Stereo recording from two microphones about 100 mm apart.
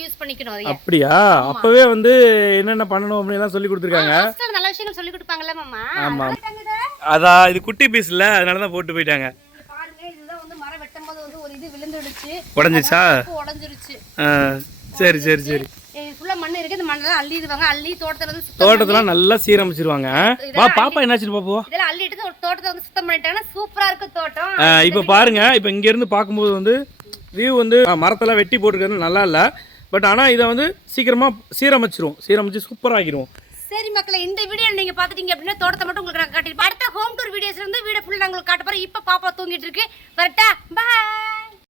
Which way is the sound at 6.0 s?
25° left (ahead or behind).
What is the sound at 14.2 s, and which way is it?
Speech, 15° left (ahead or behind).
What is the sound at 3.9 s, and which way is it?
Speech, 60° left (ahead or behind).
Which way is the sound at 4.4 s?
15° left (ahead or behind).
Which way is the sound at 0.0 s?
Centre (ahead or behind).